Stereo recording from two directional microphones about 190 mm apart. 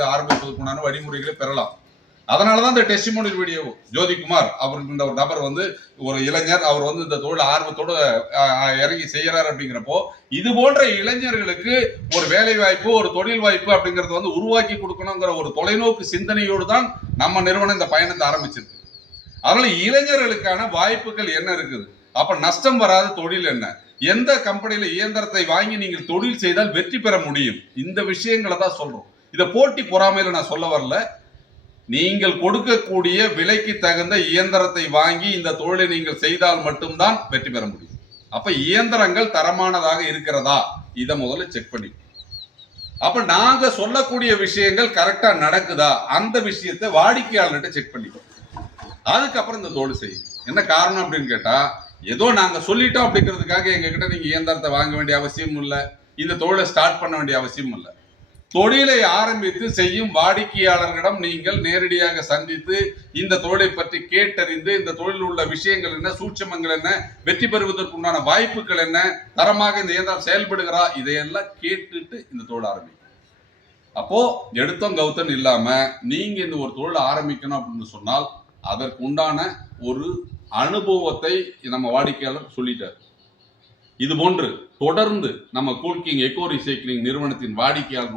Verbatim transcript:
ஆரம்பிப்பதற்குண்டான வழிமுறைகளை பெறலாம். அதனாலதான் இந்த டெஸ்டிமோனியல் வீடியோ ஜோதிகுமார் அவருக்கு இந்த ஒரு நபர் வந்து ஒரு இளைஞர், அவர் வந்து இந்த தொழில் ஆர்வத்தோடு இறங்கி செய்யறாரு. அப்படிங்கிறப்போ இது போன்ற இளைஞர்களுக்கு ஒரு வேலை வாய்ப்பு, ஒரு தொழில் வாய்ப்பு அப்படிங்கறது வந்து உருவாக்கி கொடுக்கணுங்கிற ஒரு தொலைநோக்கு சிந்தனையோடு தான் நம்ம நிறுவனம் இந்த பயணத்தை ஆரம்பிச்சிருக்கு. அதனால இளைஞர்களுக்கான வாய்ப்புகள் என்ன இருக்குது, அப்ப நஷ்டம் வராத தொழில் என்ன, எந்த கம்பெனியில இயந்திரத்தை வாங்கி நீங்கள் தொழில் செய்தால் வெற்றி பெற முடியும், இந்த விஷயங்களை தான் சொல்றோம். இதை போட்டி பொறாமையில நான் சொல்ல வரல. நீங்கள் கொடுக்கக்கூடிய விலைக்கு தகுந்த இயந்திரத்தை வாங்கி இந்த தொழிலை நீங்கள் செய்தால் மட்டும்தான் வெற்றி பெற முடியும். அப்ப இயந்திரங்கள் தரமானதாக இருக்கிறதா, இதை முதல்ல செக் பண்ணி, அப்ப நாங்க சொல்லக்கூடிய விஷயங்கள் கரெக்டா நடக்குதா, அந்த விஷயத்தை வாடிக்கையாளர்கிட்ட செக் பண்ணிக்கோ. அதுக்கப்புறம் இந்த தொழில் செய்யும். என்ன காரணம் அப்படின்னு கேட்டா, ஏதோ நாங்க சொல்லிட்டோம் அப்படிங்கிறதுக்காக எங்க கிட்ட நீங்க இயந்திரத்தை வாங்க வேண்டிய அவசியம் இல்லை, இந்த தொழிலை ஸ்டார்ட் பண்ண வேண்டிய அவசியம் இல்லை. தொழிலை ஆரம்பித்து செய்யும் வாடிக்கையாளர்களிடம் நீங்கள் நேரடியாக சந்தித்து இந்த தொழிலை பற்றி கேட்டறிந்து இந்த தொழில் உள்ள விஷயங்கள் என்ன, சூட்சமங்கள் என்ன, வெற்றி பெறுவதற்குண்டான வாய்ப்புகள் என்ன, தரமாக இந்த இயந்திரம் செயல்படுகிறா, இதையெல்லாம் கேட்டுட்டு இந்த தொழில் ஆரம்பிக்கும். அப்போ எடுத்தோம் கௌத்தம் இல்லாம நீங்க இந்த ஒரு தொழில் ஆரம்பிக்கணும் அப்படின்னு சொன்னால் அதற்கு உண்டான ஒரு அனுபவத்தை நம்ம வாடிக்கையாளர் சொல்லிட்டார். இது போன்று தொடர்ந்து நம்ம கூல்கிங் எக்கோ ரீசைக்ளிங் நிறுவனத்தின் வாடிக்கையாளர்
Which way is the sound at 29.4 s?
25° right (ahead or behind).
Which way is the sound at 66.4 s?
5° right (ahead or behind).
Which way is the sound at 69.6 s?
5° right (ahead or behind).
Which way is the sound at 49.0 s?
30° right (ahead or behind).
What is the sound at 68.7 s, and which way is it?
A man's voice, 30° right (ahead or behind).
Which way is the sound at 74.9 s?
5° right (ahead or behind).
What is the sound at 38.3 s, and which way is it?
A man's voice, 5° right (ahead or behind).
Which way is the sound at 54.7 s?
25° right (ahead or behind).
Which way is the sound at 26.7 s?
25° right (ahead or behind).